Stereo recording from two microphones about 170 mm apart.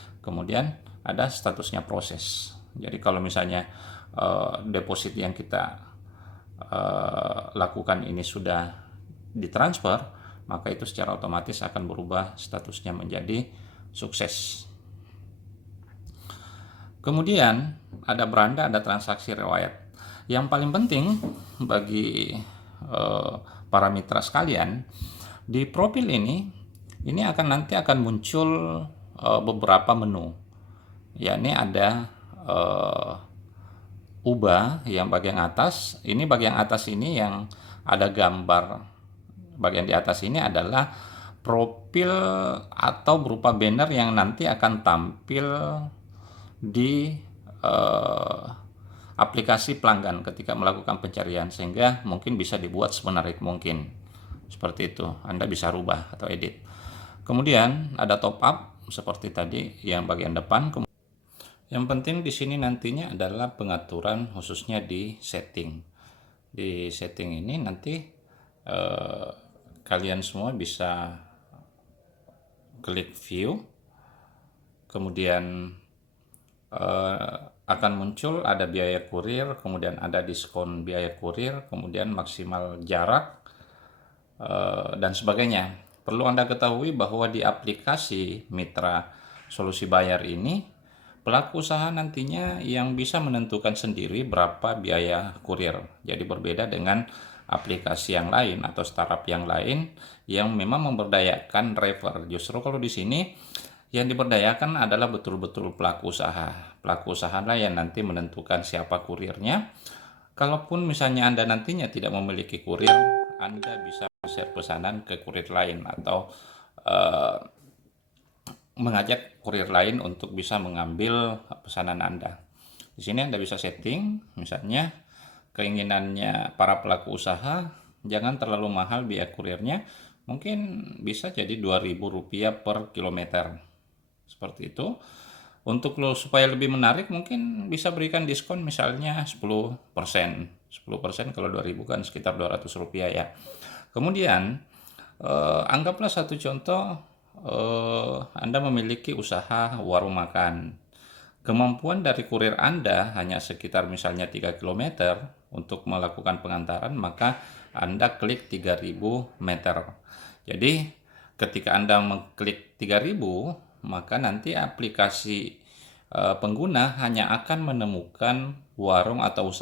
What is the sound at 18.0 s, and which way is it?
Speech, 30° left (ahead or behind).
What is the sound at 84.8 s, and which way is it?
Speech, 40° left (ahead or behind).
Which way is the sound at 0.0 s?
30° left (ahead or behind).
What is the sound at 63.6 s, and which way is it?
Speech, 40° left (ahead or behind).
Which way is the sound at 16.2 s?
30° left (ahead or behind).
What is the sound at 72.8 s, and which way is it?
Speech, 40° left (ahead or behind).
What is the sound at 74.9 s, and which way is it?
Speech, 40° left (ahead or behind).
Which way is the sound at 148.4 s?
40° left (ahead or behind).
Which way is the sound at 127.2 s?
40° left (ahead or behind).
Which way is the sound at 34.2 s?
35° left (ahead or behind).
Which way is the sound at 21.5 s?
25° left (ahead or behind).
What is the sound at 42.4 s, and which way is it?
Speech, 30° left (ahead or behind).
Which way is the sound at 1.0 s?
30° left (ahead or behind).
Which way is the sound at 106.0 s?
40° left (ahead or behind).